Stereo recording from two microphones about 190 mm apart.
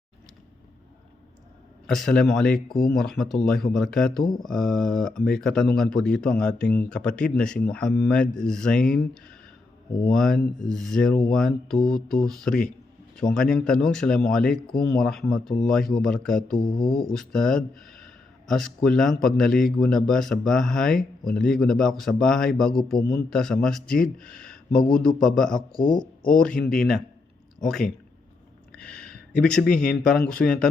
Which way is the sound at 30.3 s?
5° left (ahead or behind).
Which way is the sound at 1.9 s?
Centre (ahead or behind).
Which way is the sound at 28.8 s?
5° left (ahead or behind).